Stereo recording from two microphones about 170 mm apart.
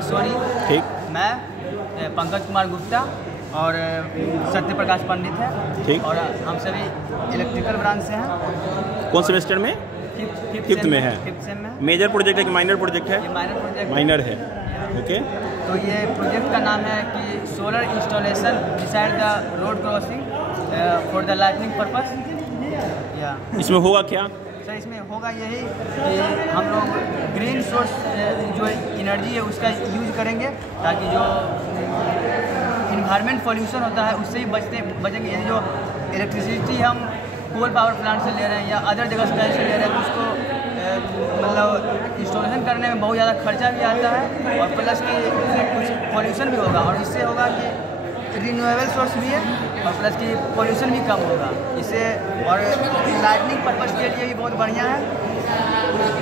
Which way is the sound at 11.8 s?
15° right (ahead or behind).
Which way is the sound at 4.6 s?
10° left (ahead or behind).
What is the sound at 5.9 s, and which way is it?
A man's voice, 20° right (ahead or behind).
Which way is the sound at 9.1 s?
25° right (ahead or behind).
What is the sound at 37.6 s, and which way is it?
Speech, 5° right (ahead or behind).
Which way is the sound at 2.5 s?
5° left (ahead or behind).